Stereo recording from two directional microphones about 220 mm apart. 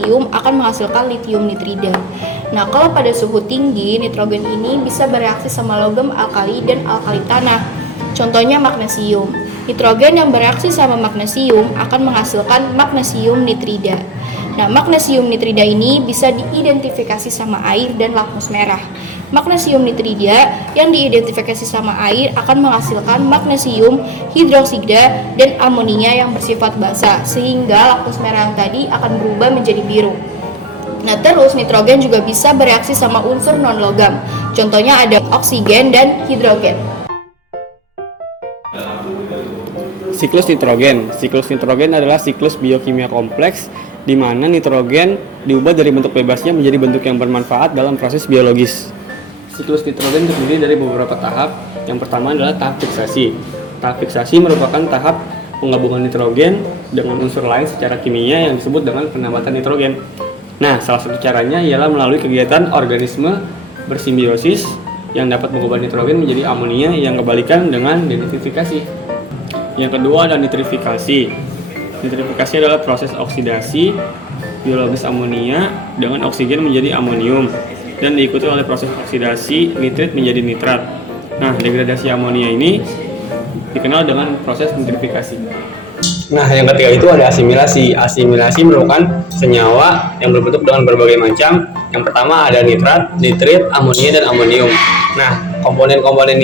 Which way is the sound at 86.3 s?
25° left (ahead or behind).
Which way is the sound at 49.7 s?
20° right (ahead or behind).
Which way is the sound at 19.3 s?
30° right (ahead or behind).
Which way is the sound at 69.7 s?
25° right (ahead or behind).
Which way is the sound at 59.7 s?
30° right (ahead or behind).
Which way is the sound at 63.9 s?
25° right (ahead or behind).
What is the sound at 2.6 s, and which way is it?
A woman's voice, 30° right (ahead or behind).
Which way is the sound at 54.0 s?
20° right (ahead or behind).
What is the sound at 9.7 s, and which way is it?
A woman's voice, 30° right (ahead or behind).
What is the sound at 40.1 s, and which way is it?
Speech, 35° right (ahead or behind).